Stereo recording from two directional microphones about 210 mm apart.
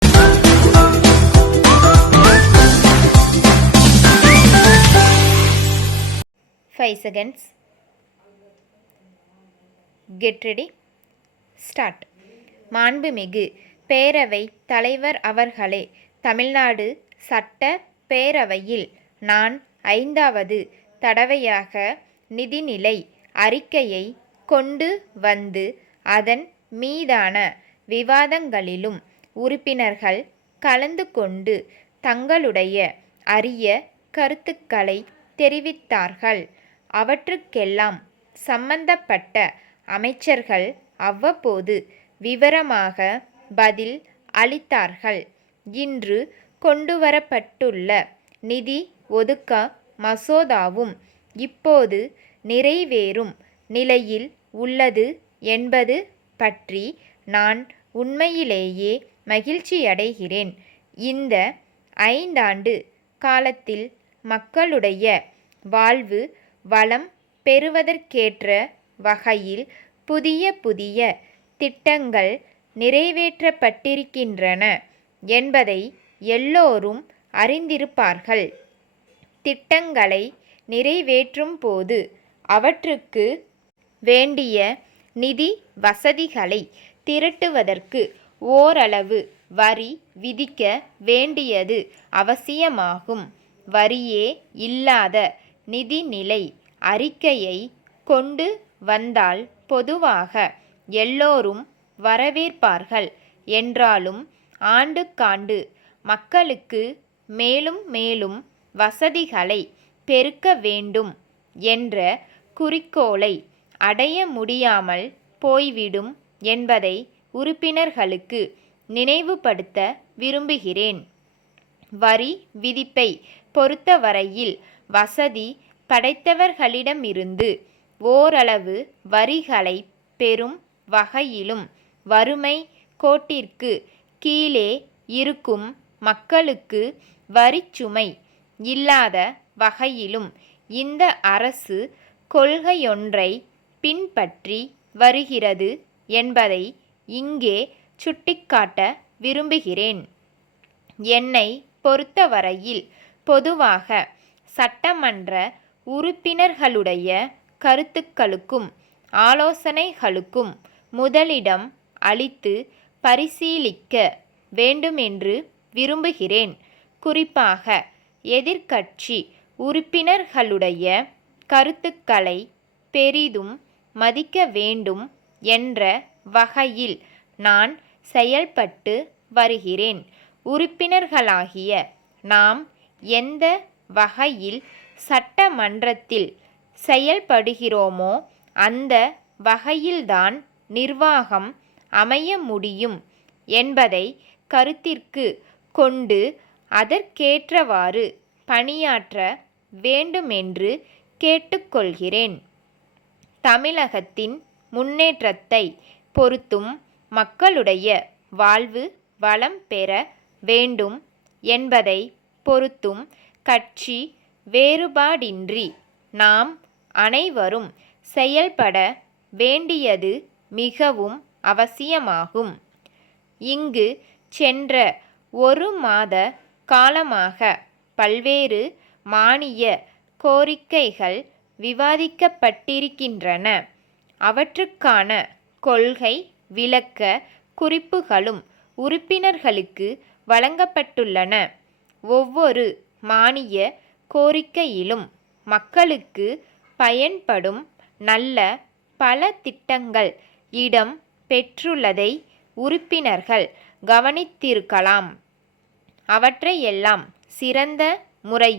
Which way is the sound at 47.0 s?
40° right (ahead or behind).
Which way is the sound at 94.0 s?
35° right (ahead or behind).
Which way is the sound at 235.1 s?
35° right (ahead or behind).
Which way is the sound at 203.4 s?
35° right (ahead or behind).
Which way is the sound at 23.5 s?
40° right (ahead or behind).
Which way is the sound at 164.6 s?
35° right (ahead or behind).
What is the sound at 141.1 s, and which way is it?
A woman's voice, 35° right (ahead or behind).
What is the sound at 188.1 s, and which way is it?
A woman's voice, 35° right (ahead or behind).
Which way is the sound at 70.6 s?
40° right (ahead or behind).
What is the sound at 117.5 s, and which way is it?
A woman's voice, 35° right (ahead or behind).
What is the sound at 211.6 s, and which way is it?
A woman's voice, 35° right (ahead or behind).